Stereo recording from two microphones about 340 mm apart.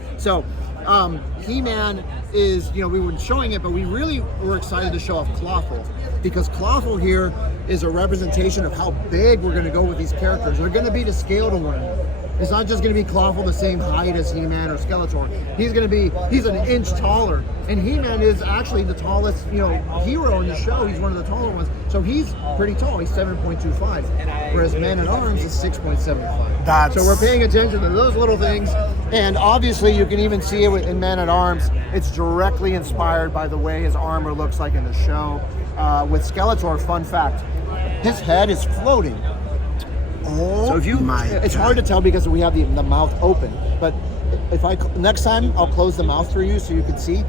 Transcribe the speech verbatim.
So um, He-Man is, you know, we were showing it, but we really were excited to show off Clawful, because Clawful here is a representation of how big we're going to go with these characters. They're going to be to scale to one another. It's not just going to be Clawful the same height as He-Man or Skeletor. He's going to be, he's an inch taller. And He-Man is actually the tallest, you know, hero in the show. He's one of the taller ones. So he's pretty tall. He's seven point two five. Whereas Man-at-Arms is six point seven five. That's... So we're paying attention to those little things. And obviously you can even see it in Man-at-Arms. It's directly inspired by the way his armor looks like in the show. Uh, with Skeletor, fun fact, his head is floating. Oh, so if you, my it's God. hard to tell because we have the, the mouth open, but if I, next time I'll close the mouth for you so you can see,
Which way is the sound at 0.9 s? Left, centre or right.
Left.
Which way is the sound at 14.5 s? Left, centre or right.
Left.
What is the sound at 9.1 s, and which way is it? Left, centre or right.
A man's voice, left.